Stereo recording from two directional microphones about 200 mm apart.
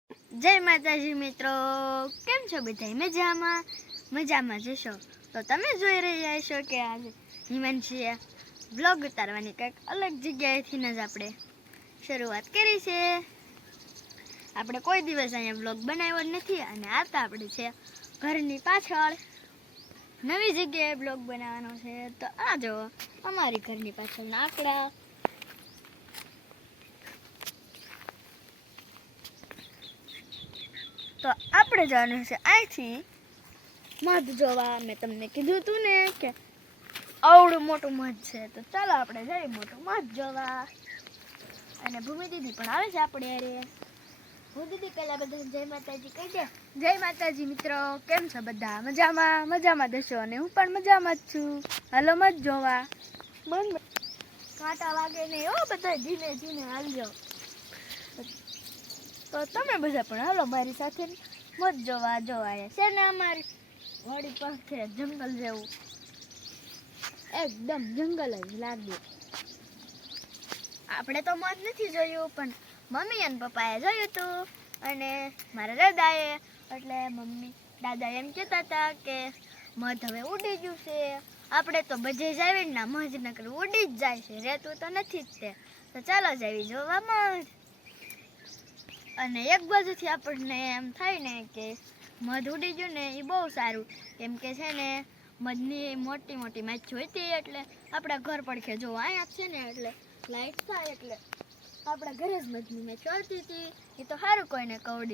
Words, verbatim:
જય માતાજી મિત્રો, કેમ છો બધા? મજામાં મજામાં જશો તો તમે જોઈ રહ્યા છો કે આજે હિમાંશીએ વ્લોગ ઉતારવાની કંઈક અલગ જગ્યાએથી જ આપણે શરૂઆત કરી છે. આપણે કોઈ દિવસ અહીંયા વ્લોગ બનાવ્યો નથી અને આ તો આપણે છે ઘરની પાછળ નવી જગ્યાએ બ્લોગ બનાવવાનો છે. તો આ જો અમારી ઘરની પાછળના આંકડા. તો આપણે જવાનું છે અહીંથી મધ જોવા. મેં તમને કીધું હતું ને કે આવડું મોટું મધ છે, તો ચાલો આપણે જઈએ મોટું મધ જોવા. અને ભૂમિ દીદી પણ આવે છે આપણે અરે. હું દીદી પહેલા બધા જય માતાજી કહી દે. જય માતાજી મિત્રો, કેમ છો બધા? મજામાં મજામાં દેશો અને હું પણ મજામાં જ છું. હાલો મધ જોવા. બંધ કાંટા વાગે નહીં હો, બધા ધીમે ધીમે હાલજો. તો તમે બધા પણ હાલો મારી સાથે મધ જોવા. જોવા છે ને અમારી વાડી પાસે જંગલ જેવું, એકદમ જંગલ જ લાગે. આપણે તો મધ નથી જોયું, પણ મમ્મી અને પપ્પાએ જોયું હતું અને મારા દાદાએ. એટલે મમ્મી દાદા એમ કહેતા હતા કે મધ હવે ઉડી ગયું છે. આપણે તો બધે જ આવીને ના મધ નકર ઉડી જ જાય છે, રહેતું તો નથી જ તે. તો ચાલો જવી જોવા મધ. અને એક બાજુથી આપણને એમ થાય ને કે મધ ઉડી ગયું ને એ બહુ સારું, કેમ કે છે ને મધની મોટી મોટી માછી હોય હતી એટલે આપણા ઘર પડખે જો અહીંયા છે ને એટલે લાઈટ થાય એટલે આપણા ઘરે જ મધની મેચ ચાલતી હતી. એ તો સારું કોઈને કવડી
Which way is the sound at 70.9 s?
Centre (ahead or behind).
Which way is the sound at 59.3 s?
Centre (ahead or behind).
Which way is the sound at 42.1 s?
15° right (ahead or behind).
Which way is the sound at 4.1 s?
Centre (ahead or behind).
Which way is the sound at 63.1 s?
35° left (ahead or behind).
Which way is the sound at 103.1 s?
55° left (ahead or behind).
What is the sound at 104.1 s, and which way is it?
Speech, 20° left (ahead or behind).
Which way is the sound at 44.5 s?
25° left (ahead or behind).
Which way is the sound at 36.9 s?
5° right (ahead or behind).